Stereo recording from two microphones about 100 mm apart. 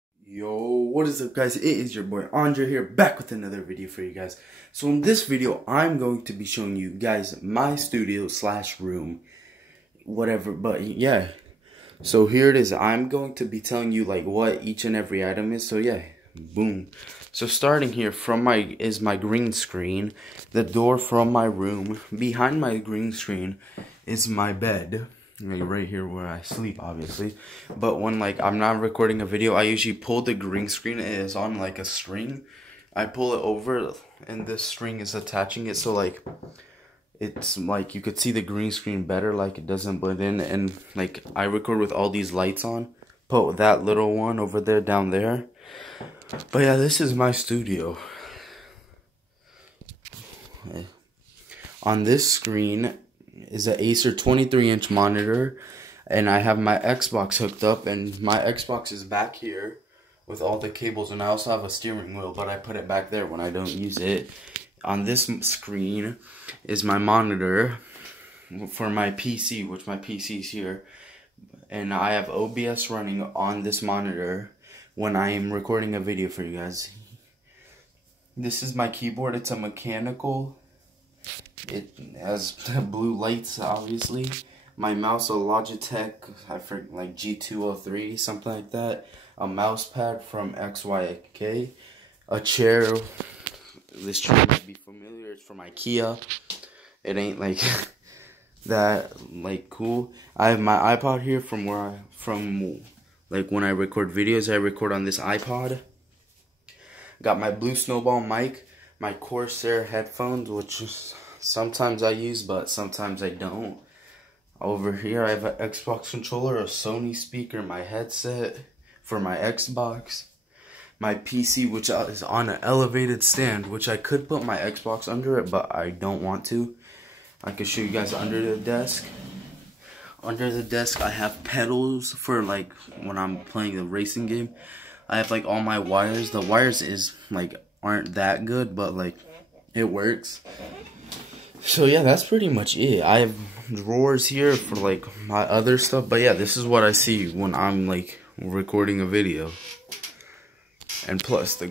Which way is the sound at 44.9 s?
15° right (ahead or behind).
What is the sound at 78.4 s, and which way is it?
Speech, 20° right (ahead or behind).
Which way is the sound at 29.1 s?
10° right (ahead or behind).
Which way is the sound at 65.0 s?
20° right (ahead or behind).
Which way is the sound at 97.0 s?
5° right (ahead or behind).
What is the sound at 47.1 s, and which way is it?
Speech, 10° right (ahead or behind).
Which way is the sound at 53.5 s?
45° right (ahead or behind).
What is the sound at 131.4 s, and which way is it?
Speech, 25° right (ahead or behind).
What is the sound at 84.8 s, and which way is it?
Speech, 50° right (ahead or behind).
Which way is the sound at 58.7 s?
45° right (ahead or behind).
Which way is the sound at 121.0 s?
15° right (ahead or behind).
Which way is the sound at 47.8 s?
5° left (ahead or behind).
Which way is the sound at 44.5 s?
30° right (ahead or behind).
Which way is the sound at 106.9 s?
10° right (ahead or behind).